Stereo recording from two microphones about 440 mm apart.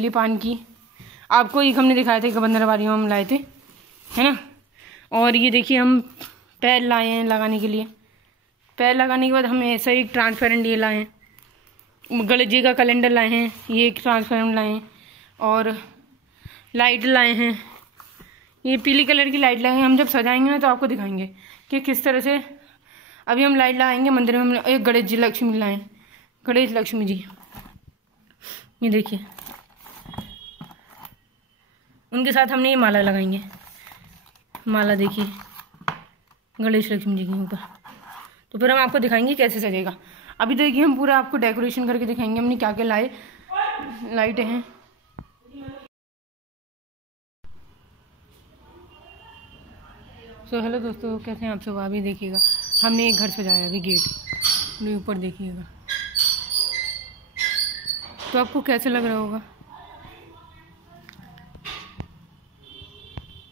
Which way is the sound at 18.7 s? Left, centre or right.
Right.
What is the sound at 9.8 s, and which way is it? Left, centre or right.
A woman's voice, right.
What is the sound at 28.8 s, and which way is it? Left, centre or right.
Speech, right.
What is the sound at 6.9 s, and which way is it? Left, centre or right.
Speech, centre.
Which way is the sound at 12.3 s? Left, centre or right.
Centre.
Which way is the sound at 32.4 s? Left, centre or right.
Centre.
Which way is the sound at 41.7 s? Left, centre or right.
Right.